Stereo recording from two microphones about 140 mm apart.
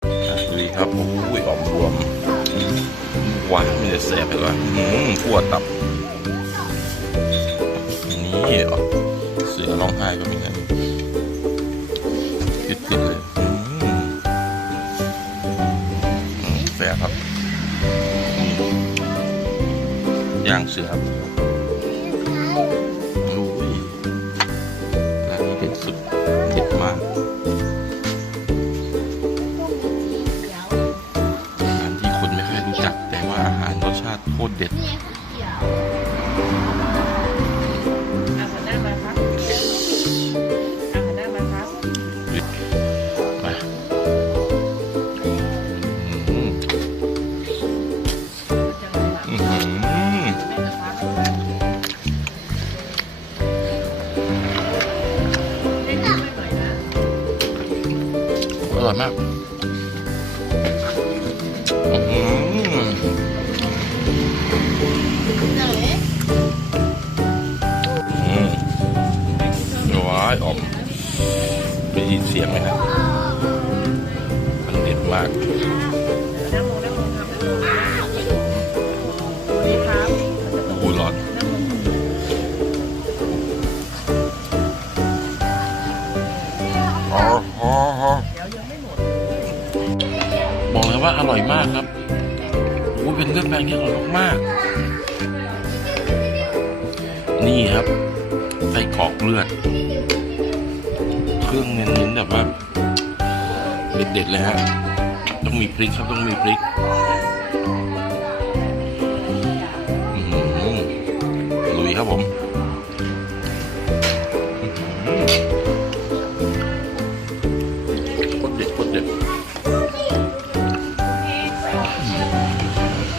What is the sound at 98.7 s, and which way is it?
Speech, 25° left (ahead or behind).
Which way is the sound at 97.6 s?
45° left (ahead or behind).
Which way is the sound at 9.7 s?
35° left (ahead or behind).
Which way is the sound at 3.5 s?
15° left (ahead or behind).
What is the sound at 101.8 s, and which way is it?
Speech, 45° left (ahead or behind).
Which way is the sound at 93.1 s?
40° left (ahead or behind).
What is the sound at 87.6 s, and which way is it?
Music, 10° right (ahead or behind).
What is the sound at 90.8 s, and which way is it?
Speech, 35° left (ahead or behind).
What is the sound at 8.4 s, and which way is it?
Speech, 15° left (ahead or behind).